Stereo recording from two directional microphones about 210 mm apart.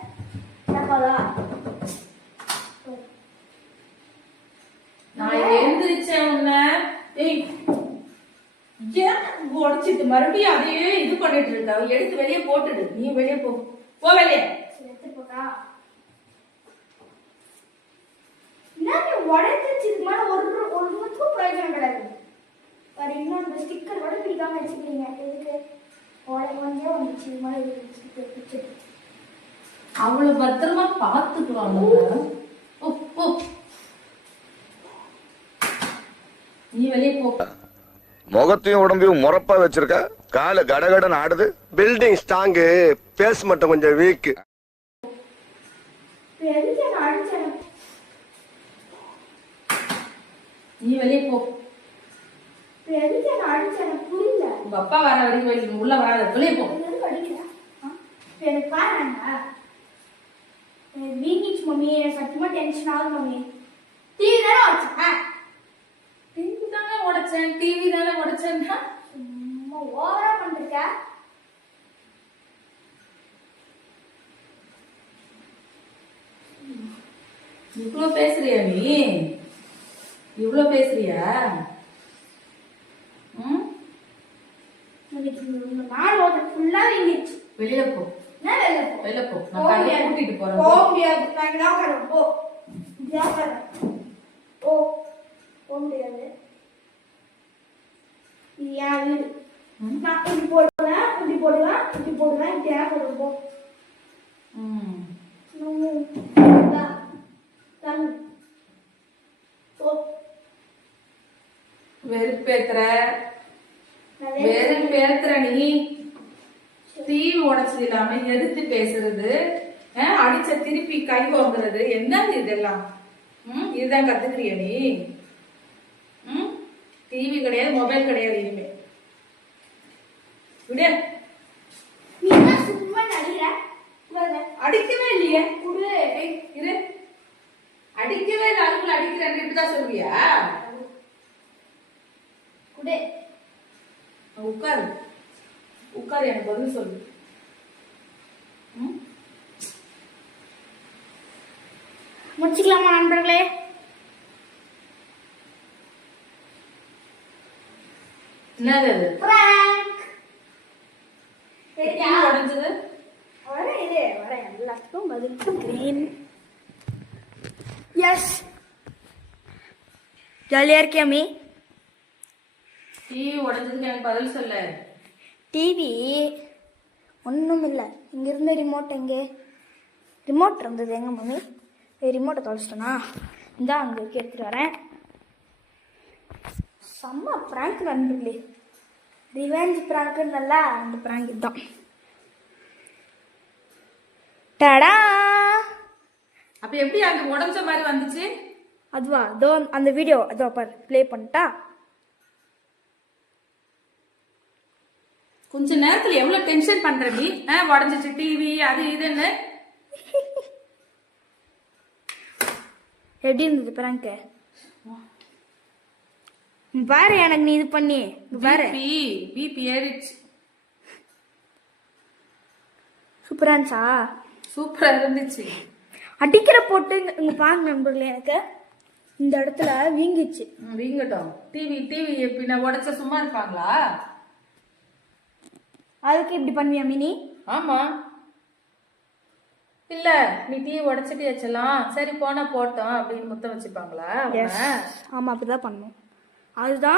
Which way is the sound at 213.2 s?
20° right (ahead or behind).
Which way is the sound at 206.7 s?
5° left (ahead or behind).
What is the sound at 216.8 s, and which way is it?
A woman's voice, 40° right (ahead or behind).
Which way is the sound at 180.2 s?
10° left (ahead or behind).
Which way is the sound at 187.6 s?
10° right (ahead or behind).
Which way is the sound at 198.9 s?
35° right (ahead or behind).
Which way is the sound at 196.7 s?
10° right (ahead or behind).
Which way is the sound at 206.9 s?
5° right (ahead or behind).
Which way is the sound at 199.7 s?
5° right (ahead or behind).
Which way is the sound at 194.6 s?
Centre (ahead or behind).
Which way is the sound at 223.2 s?
20° right (ahead or behind).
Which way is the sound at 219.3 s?
10° right (ahead or behind).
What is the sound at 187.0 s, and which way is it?
A woman's voice, 25° right (ahead or behind).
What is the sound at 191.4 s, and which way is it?
A woman's voice, centre (ahead or behind).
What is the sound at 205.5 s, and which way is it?
A woman's voice, 25° left (ahead or behind).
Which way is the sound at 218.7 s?
5° left (ahead or behind).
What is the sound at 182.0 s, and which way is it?
A woman's voice, 5° left (ahead or behind).